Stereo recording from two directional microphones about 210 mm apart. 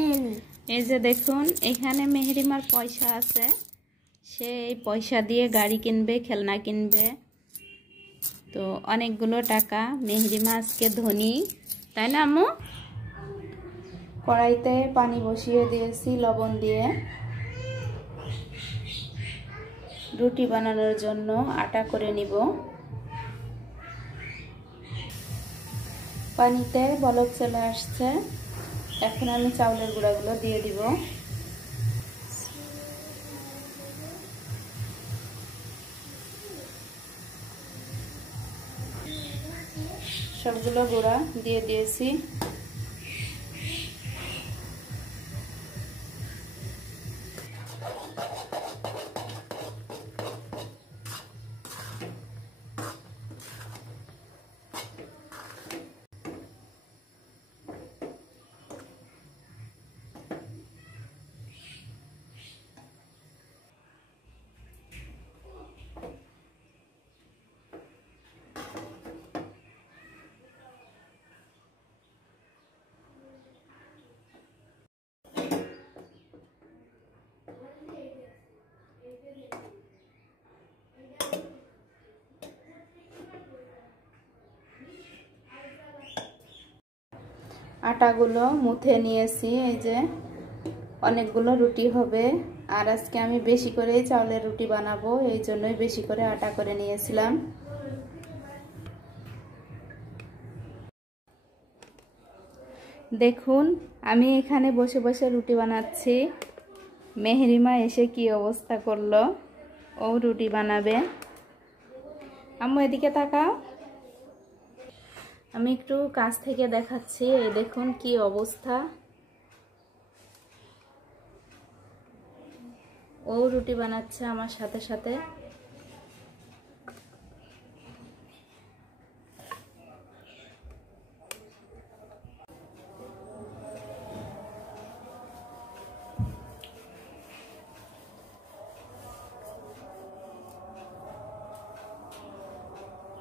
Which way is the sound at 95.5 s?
15° right (ahead or behind).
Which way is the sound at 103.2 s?
5° right (ahead or behind).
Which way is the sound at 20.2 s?
Centre (ahead or behind).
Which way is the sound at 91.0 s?
20° right (ahead or behind).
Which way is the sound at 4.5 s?
30° left (ahead or behind).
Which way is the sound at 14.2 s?
20° right (ahead or behind).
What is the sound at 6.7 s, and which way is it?
Speech, centre (ahead or behind).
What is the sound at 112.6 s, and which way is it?
A woman's voice, centre (ahead or behind).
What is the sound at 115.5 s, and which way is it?
A woman's voice, 15° right (ahead or behind).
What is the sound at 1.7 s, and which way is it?
Speech, 5° right (ahead or behind).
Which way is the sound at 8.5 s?
5° left (ahead or behind).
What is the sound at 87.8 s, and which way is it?
A woman's voice, 20° right (ahead or behind).